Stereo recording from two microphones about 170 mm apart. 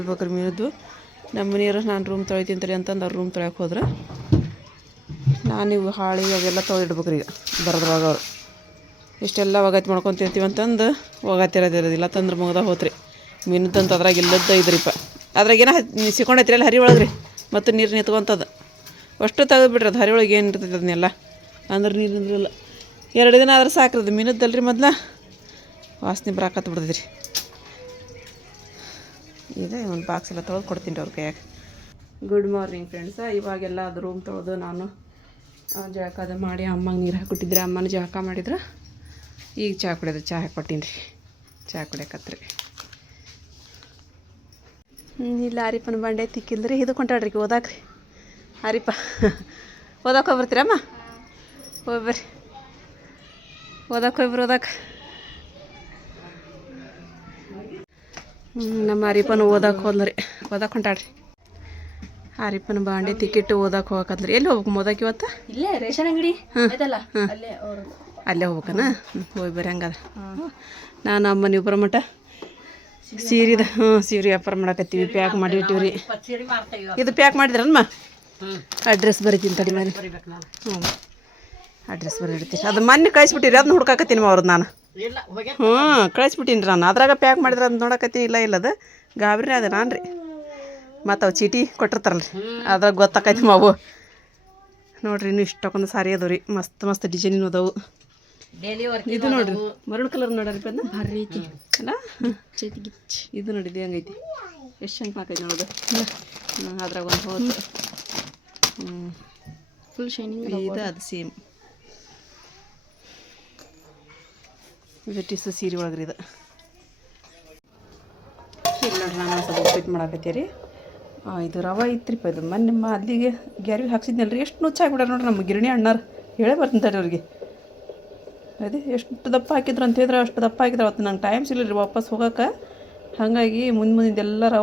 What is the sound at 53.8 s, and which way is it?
Speech, 20° right (ahead or behind).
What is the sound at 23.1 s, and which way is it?
Speech, 40° right (ahead or behind).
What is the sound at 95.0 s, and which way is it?
Speech, 10° right (ahead or behind).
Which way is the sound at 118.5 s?
5° left (ahead or behind).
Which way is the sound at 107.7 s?
15° right (ahead or behind).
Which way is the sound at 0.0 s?
Centre (ahead or behind).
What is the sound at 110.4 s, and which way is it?
Speech, 5° left (ahead or behind).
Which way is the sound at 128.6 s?
Centre (ahead or behind).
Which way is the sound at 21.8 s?
45° right (ahead or behind).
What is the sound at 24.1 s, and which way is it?
Speech, 30° right (ahead or behind).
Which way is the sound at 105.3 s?
25° right (ahead or behind).